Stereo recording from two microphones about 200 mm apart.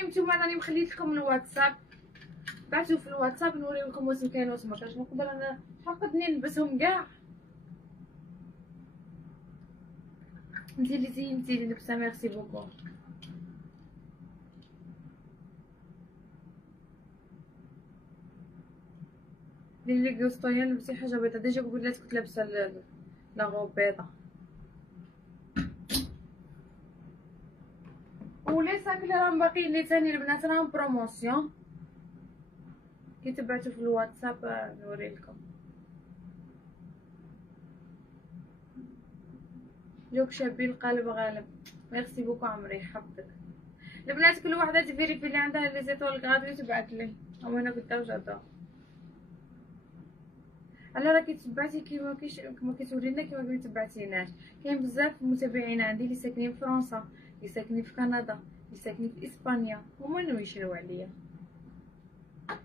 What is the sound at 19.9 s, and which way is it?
A woman's voice, 15° right (ahead or behind).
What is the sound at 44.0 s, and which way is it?
A woman's voice, 15° right (ahead or behind).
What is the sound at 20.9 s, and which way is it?
A woman's voice, 15° right (ahead or behind).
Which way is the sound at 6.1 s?
15° right (ahead or behind).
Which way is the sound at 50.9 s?
10° right (ahead or behind).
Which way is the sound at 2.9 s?
15° right (ahead or behind).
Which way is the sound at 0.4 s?
15° right (ahead or behind).